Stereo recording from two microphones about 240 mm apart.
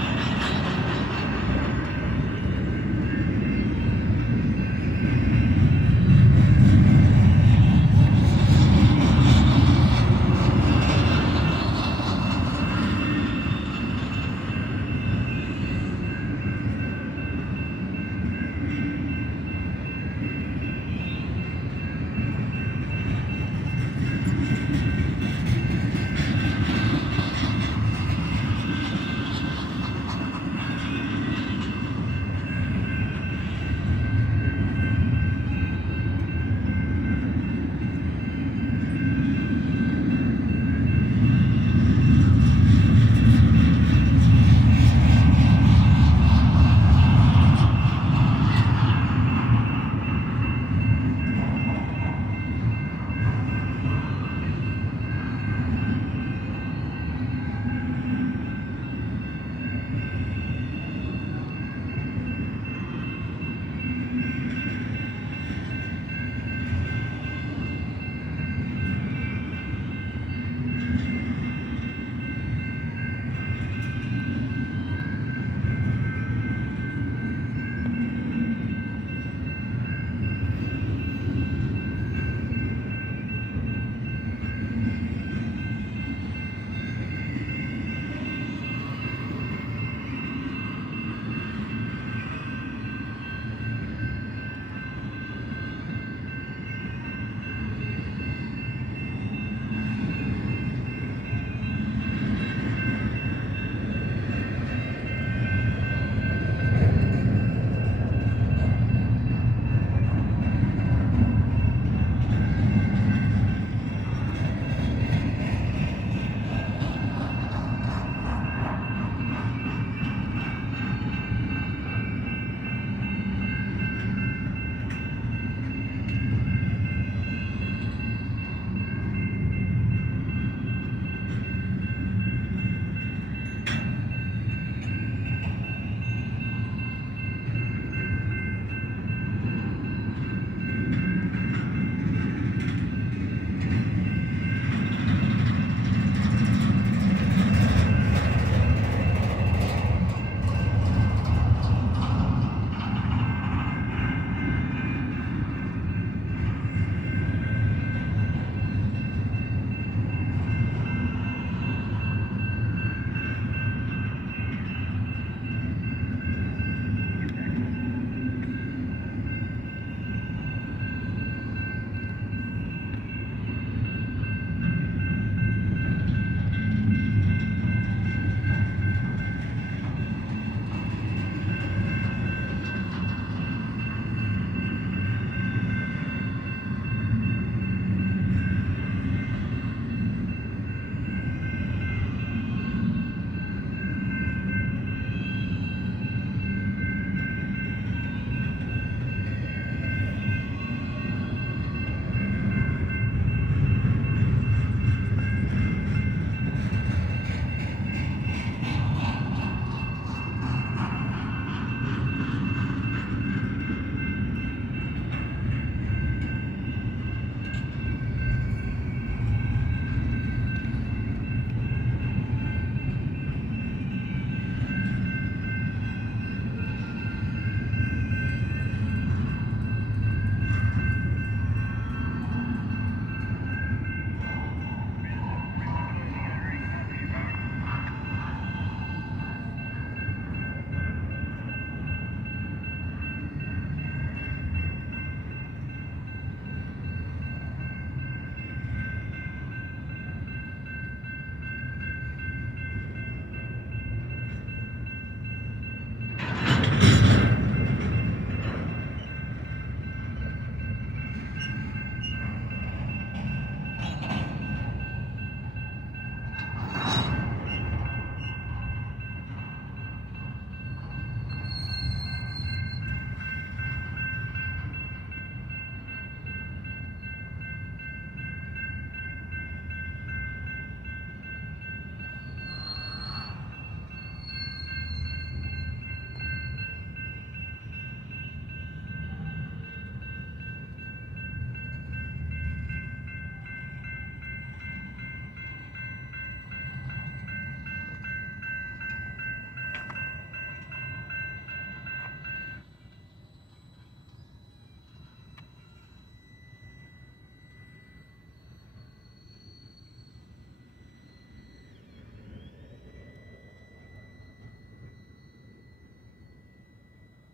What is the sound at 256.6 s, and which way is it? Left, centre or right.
Train, right.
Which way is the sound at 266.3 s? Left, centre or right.
Centre.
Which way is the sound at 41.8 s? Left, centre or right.
Right.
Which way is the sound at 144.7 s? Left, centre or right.
Right.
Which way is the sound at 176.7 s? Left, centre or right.
Right.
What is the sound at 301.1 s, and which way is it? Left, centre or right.
Train, right.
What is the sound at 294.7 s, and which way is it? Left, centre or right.
Train, right.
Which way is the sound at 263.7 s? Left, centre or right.
Right.